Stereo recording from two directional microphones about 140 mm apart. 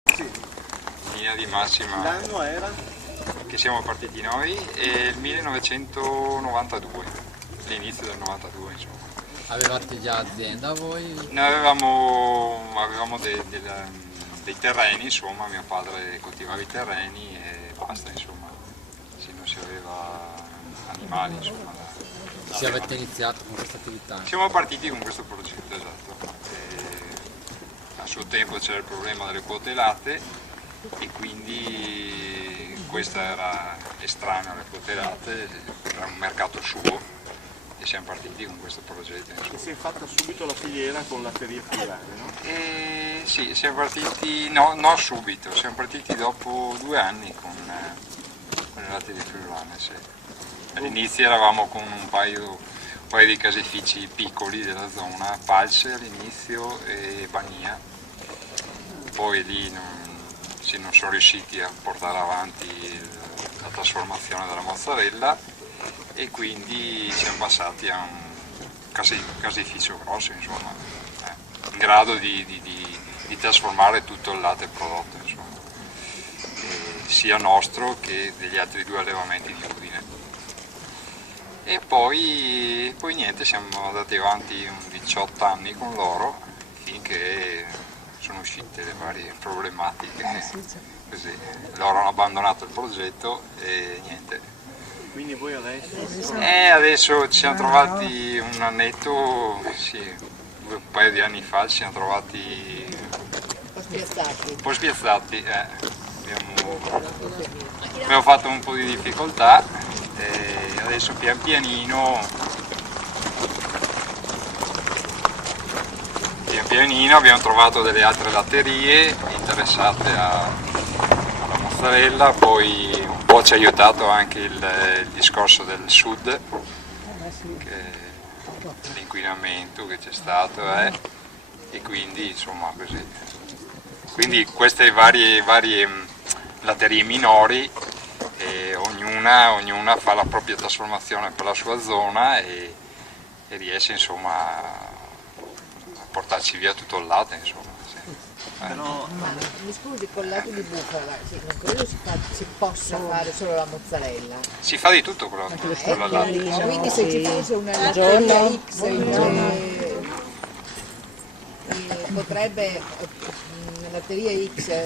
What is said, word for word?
Sì. Linea di massima. L'anno era? Che siamo partiti noi, è il millenovecentonovantadue, l'inizio del novantadue insomma. Avevate già azienda voi? Noi avevamo, avevamo de, de, de, dei terreni, insomma, mio padre coltivava i terreni e basta, insomma, sì, non si aveva animali, insomma. Da, si avete iniziato con questa attività? Siamo partiti con questo progetto, esatto. E a suo tempo c'era il problema delle quote latte e quindi questa era estranea alle quote latte, era un mercato suo. E siamo partiti con questo progetto. Insomma. E si è fatta subito la filiera con latterie private, no? E sì, siamo partiti, no, non subito, siamo partiti dopo due anni con, eh, con le latterie friulane. Sì. All'inizio eravamo con un paio, un paio di caseifici piccoli della zona, Palce all'inizio e Bania, poi lì non, sì, non sono riusciti a portare avanti la trasformazione della mozzarella e quindi siamo passati a un caseificio grosso, insomma, eh, in grado di, di, di, di trasformare tutto il latte prodotto, insomma, eh, sia nostro che degli altri due allevamenti di Udine. E poi, poi niente, siamo andati avanti un diciotto anni con loro finché sono uscite le varie problematiche, così. Loro hanno abbandonato il progetto e niente. Quindi voi adesso? Eh, adesso ci siamo trovati un annetto, sì, un paio di anni fa ci siamo trovati un po' spiazzati, un po' spiazzati eh. abbiamo, abbiamo fatto un po' di difficoltà e adesso pian pianino, pian pianino abbiamo trovato delle altre latterie interessate a, alla mozzarella, poi un po' ci ha aiutato anche il, il discorso del sud, l'inquinamento che c'è stato eh, e quindi insomma così. Quindi queste varie, varie latterie minori, eh, ognuna, ognuna fa la propria trasformazione per la sua zona e, e riesce insomma a portarci via tutto il latte insomma. Però, ma mi scusi, con il latte di bufala, sì, non credo si, fa, si possa fare solo la mozzarella. Si fa di tutto con la mozzarella. Eh, quindi se ci fosse una latteria X eh, potrebbe, una latteria X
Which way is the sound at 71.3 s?
20° right (ahead or behind).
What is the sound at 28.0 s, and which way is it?
Speech, 10° right (ahead or behind).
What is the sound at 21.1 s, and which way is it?
Speech, 5° right (ahead or behind).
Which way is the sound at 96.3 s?
10° right (ahead or behind).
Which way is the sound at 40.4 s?
10° right (ahead or behind).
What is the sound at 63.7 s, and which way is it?
Speech, 15° right (ahead or behind).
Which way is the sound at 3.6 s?
15° right (ahead or behind).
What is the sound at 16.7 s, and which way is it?
Speech, 10° right (ahead or behind).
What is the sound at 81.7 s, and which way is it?
Speech, 15° right (ahead or behind).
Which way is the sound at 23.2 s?
35° right (ahead or behind).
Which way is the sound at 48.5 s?
40° right (ahead or behind).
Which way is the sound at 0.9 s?
15° right (ahead or behind).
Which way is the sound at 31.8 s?
5° right (ahead or behind).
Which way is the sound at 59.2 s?
15° right (ahead or behind).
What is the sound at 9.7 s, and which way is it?
Speech, 35° right (ahead or behind).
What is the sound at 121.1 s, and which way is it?
Vehicle, 60° right (ahead or behind).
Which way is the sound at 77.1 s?
15° right (ahead or behind).